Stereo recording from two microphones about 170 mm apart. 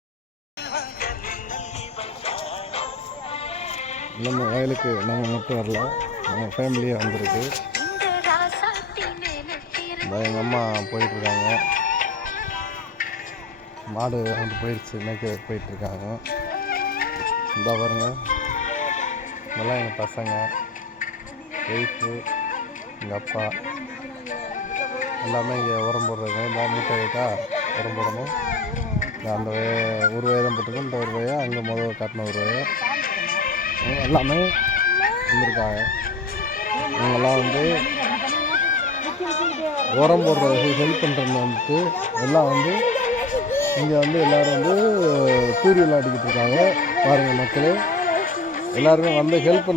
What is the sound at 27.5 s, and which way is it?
Music, 45° left (ahead or behind).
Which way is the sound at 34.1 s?
50° left (ahead or behind).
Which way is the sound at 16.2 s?
65° left (ahead or behind).